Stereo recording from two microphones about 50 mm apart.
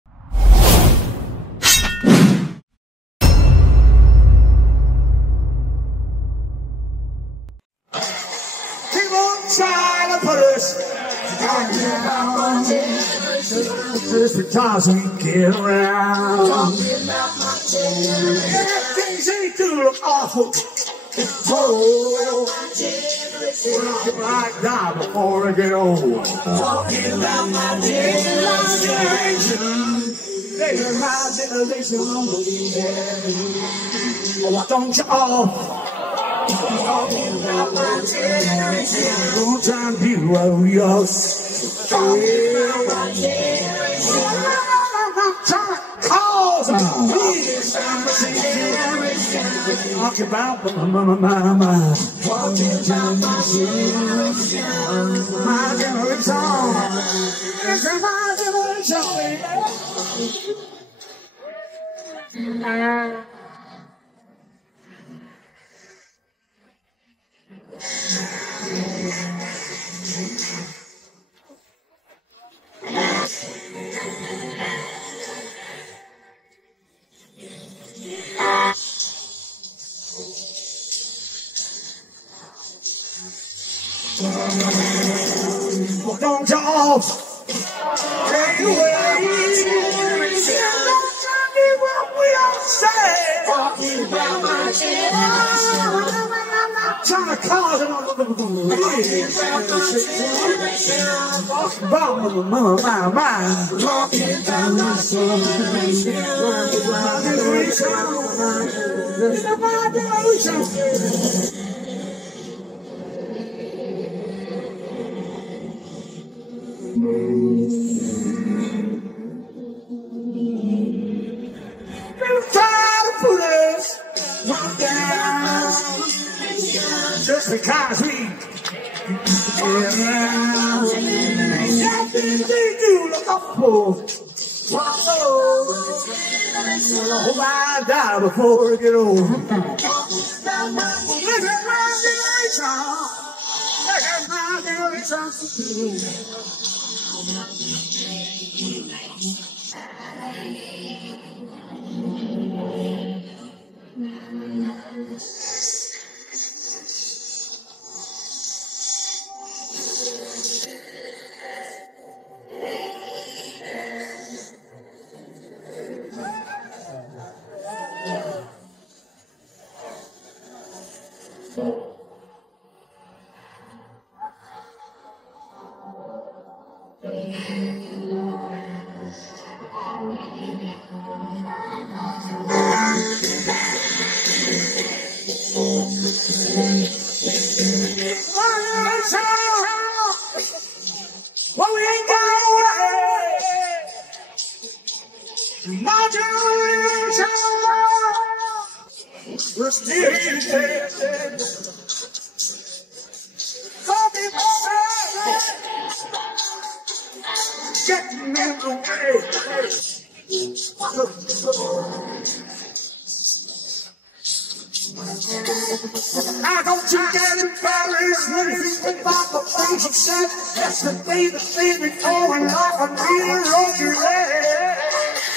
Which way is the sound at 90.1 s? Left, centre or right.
Left.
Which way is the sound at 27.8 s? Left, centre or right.
Left.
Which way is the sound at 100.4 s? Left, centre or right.
Left.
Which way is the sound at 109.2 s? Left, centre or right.
Centre.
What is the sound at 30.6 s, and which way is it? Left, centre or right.
Speech, left.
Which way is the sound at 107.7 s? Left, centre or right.
Right.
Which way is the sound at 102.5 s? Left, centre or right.
Left.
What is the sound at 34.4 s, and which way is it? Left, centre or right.
Music, left.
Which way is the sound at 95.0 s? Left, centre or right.
Left.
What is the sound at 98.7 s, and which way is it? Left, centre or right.
Speech, left.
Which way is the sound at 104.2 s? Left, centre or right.
Right.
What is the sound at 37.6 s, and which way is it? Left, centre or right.
Music, left.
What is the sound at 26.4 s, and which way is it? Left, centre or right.
Music, right.